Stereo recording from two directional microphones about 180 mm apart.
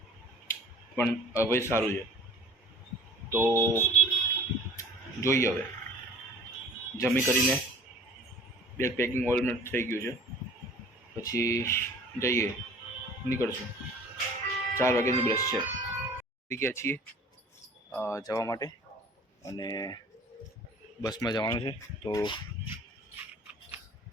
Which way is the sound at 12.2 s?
15° left (ahead or behind).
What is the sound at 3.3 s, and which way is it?
Speech, 15° right (ahead or behind).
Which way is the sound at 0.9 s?
15° left (ahead or behind).